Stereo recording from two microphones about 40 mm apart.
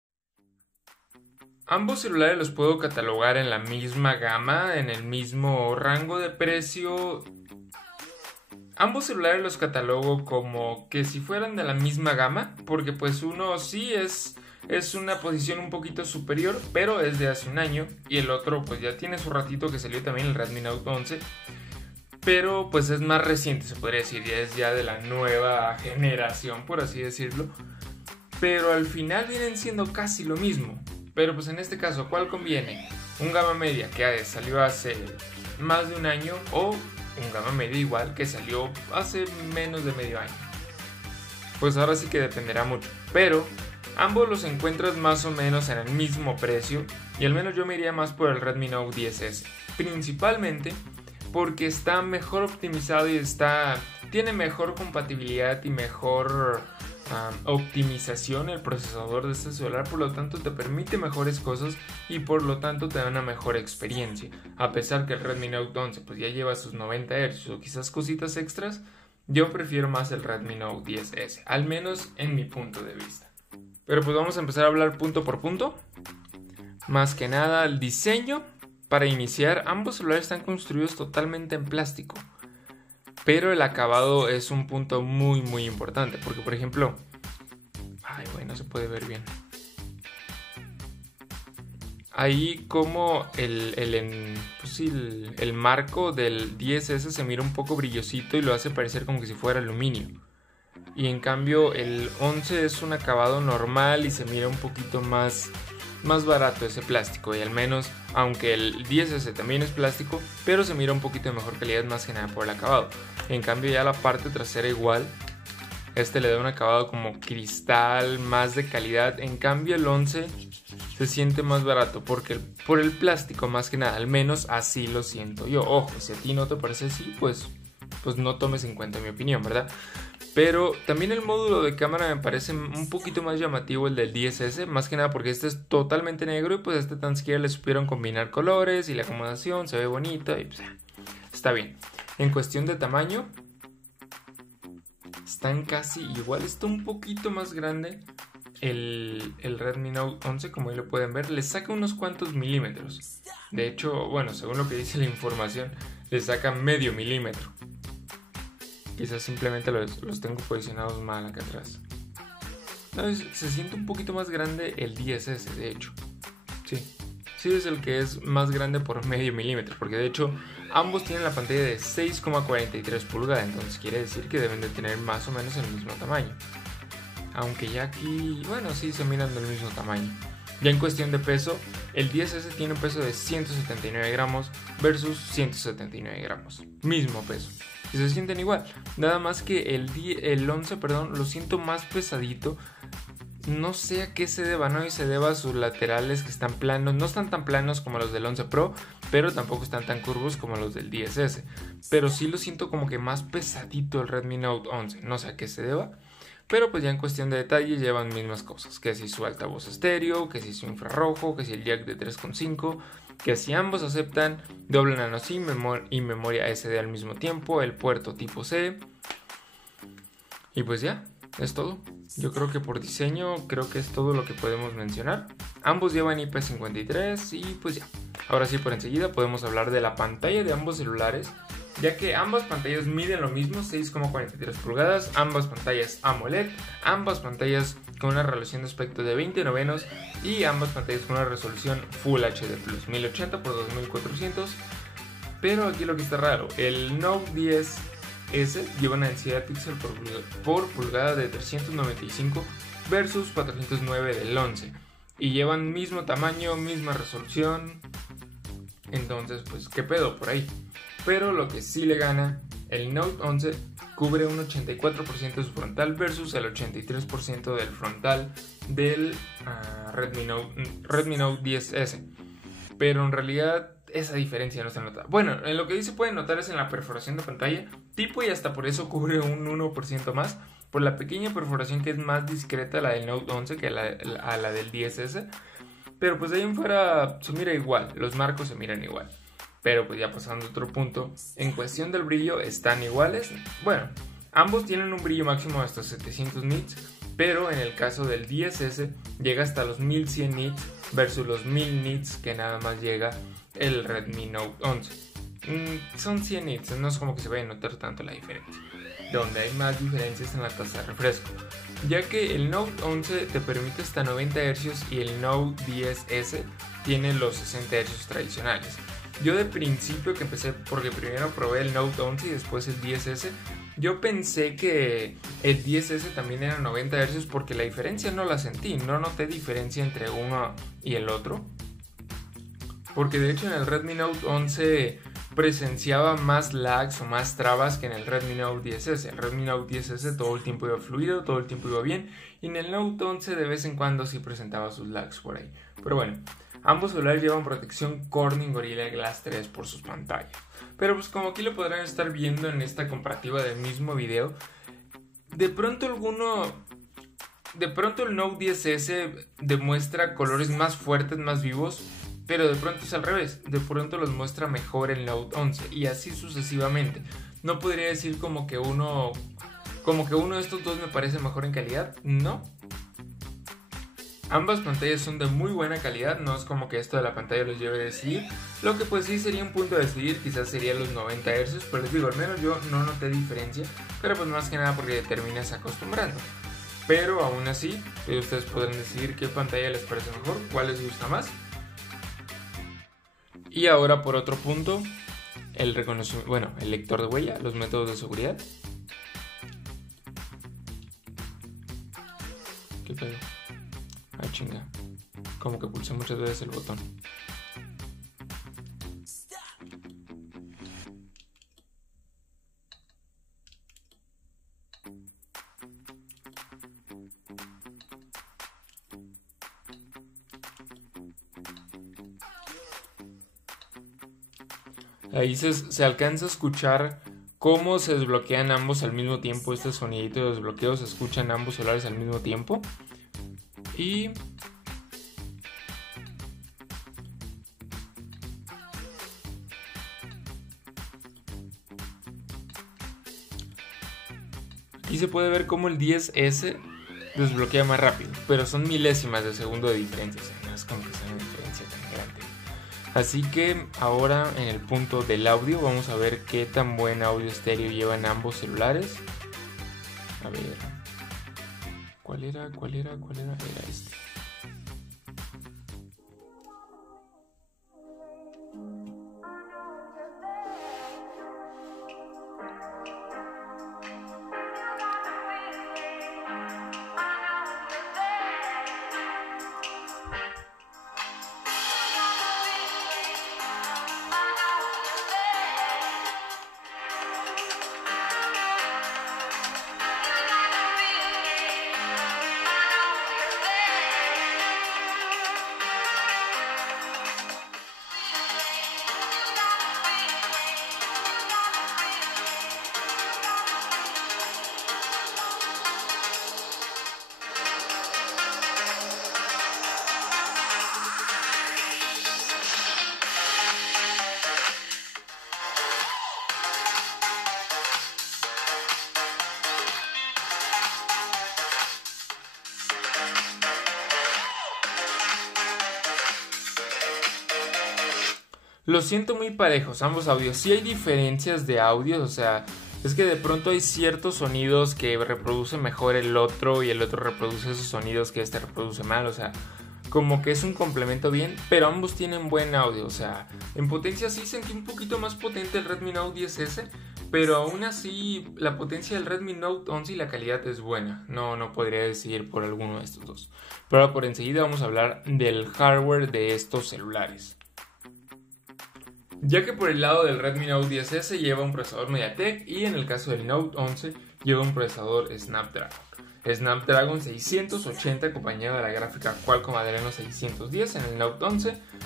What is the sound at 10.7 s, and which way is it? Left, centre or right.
Speech, right.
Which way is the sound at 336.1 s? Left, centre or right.
Centre.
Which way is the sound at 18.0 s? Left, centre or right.
Centre.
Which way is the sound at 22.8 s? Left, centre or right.
Centre.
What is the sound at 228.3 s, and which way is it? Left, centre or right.
Speech, left.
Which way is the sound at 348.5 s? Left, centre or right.
Right.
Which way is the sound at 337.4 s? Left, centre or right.
Centre.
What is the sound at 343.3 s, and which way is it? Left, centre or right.
Speech, right.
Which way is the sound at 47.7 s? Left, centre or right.
Centre.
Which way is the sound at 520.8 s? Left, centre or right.
Left.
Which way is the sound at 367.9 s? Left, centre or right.
Right.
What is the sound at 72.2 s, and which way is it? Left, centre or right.
Speech, right.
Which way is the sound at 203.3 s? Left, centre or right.
Left.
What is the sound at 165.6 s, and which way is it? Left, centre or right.
Speech, left.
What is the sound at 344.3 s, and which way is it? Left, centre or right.
Speech, right.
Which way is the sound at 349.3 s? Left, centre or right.
Right.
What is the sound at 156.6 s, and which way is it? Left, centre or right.
Speech, centre.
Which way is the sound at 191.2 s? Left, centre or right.
Left.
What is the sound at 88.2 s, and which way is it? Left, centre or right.
Music, centre.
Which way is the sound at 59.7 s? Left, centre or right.
Centre.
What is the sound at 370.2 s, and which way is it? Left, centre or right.
Speech, right.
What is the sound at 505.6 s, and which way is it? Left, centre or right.
Music, left.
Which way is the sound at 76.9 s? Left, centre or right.
Centre.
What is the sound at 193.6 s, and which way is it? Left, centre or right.
Speech, left.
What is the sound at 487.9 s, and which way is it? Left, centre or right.
Music, right.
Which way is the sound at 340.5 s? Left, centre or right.
Left.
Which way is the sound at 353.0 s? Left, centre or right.
Centre.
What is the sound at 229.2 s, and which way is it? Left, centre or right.
Speech, left.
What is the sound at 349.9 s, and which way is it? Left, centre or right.
Speech, left.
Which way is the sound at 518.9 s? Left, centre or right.
Left.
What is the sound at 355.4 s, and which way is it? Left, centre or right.
Speech, left.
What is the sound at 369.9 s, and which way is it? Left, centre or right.
Speech, right.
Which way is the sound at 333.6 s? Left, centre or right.
Centre.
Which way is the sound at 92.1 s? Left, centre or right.
Centre.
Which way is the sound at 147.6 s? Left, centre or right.
Centre.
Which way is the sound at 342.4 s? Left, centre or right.
Right.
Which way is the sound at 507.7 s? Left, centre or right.
Right.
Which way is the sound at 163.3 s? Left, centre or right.
Left.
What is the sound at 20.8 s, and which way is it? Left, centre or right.
Speech, centre.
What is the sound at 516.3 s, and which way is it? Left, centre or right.
Music, left.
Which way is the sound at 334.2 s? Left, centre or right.
Right.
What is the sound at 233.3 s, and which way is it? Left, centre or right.
Speech, right.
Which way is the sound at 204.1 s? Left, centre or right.
Centre.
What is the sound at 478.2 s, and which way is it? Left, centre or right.
Music, centre.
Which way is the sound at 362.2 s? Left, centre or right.
Centre.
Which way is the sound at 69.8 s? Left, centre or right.
Right.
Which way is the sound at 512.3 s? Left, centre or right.
Right.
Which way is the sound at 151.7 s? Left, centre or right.
Right.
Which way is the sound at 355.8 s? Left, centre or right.
Left.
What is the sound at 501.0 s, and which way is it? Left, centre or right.
Music, left.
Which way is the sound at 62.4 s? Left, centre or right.
Right.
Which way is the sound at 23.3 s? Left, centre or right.
Left.